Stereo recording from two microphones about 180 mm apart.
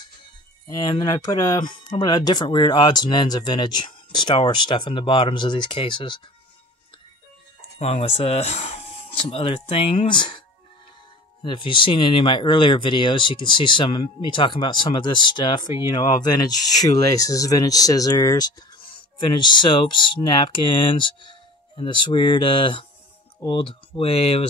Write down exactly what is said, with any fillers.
And then I put a, a different weird odds and ends of vintage Star Wars stuff in the bottoms of these cases, along with uh, some other things. And if you've seen any of my earlier videos, you can see some of me talking about some of this stuff. You know, all vintage shoelaces, vintage scissors, vintage soaps, napkins, and this weird uh, old way it was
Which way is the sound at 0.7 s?
20° left (ahead or behind).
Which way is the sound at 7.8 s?
35° left (ahead or behind).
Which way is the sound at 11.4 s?
25° left (ahead or behind).